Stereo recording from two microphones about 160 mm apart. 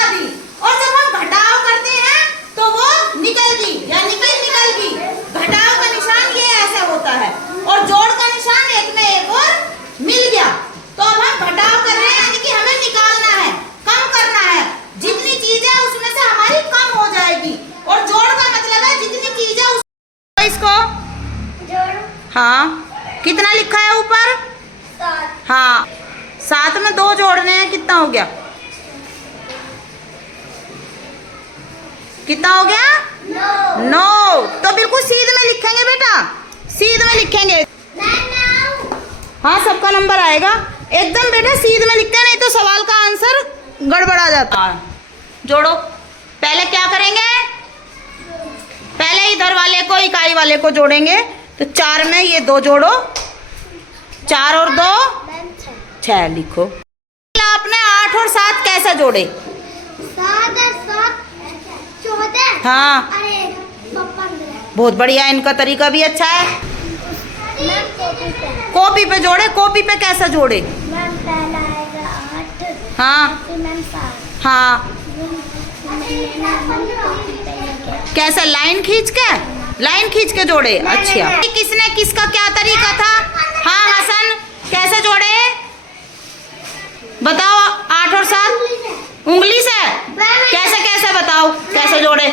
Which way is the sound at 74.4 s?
Centre (ahead or behind).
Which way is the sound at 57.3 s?
Centre (ahead or behind).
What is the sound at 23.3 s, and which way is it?
A woman's voice, 10° right (ahead or behind).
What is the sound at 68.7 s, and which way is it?
A woman's voice, 5° right (ahead or behind).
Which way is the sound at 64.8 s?
Centre (ahead or behind).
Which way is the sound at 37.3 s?
30° right (ahead or behind).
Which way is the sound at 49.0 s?
Centre (ahead or behind).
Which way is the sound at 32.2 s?
10° right (ahead or behind).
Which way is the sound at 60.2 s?
25° right (ahead or behind).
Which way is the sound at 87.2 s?
5° left (ahead or behind).